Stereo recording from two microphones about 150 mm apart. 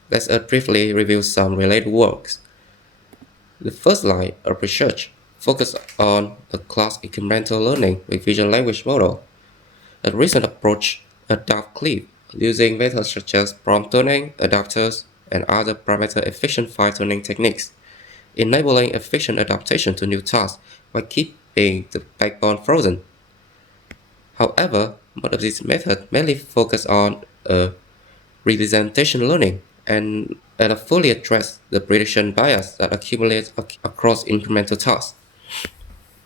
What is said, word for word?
Let us briefly review some related works. The first line of research focuses on a class incremental learning with vision language model. A recent approach adopts CLIF using methods such as prompt tuning, adapters, and other parameter-efficient fine-tuning techniques, enabling efficient adaptation to new tasks while keeping the backbone frozen. However, most of these methods mainly focus on a representation learning and, and fully address the prediction bias that accumulates ac across incremental tasks.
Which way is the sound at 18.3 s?
45° left (ahead or behind).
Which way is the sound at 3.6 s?
45° left (ahead or behind).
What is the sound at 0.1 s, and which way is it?
Speech, 45° left (ahead or behind).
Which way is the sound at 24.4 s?
45° left (ahead or behind).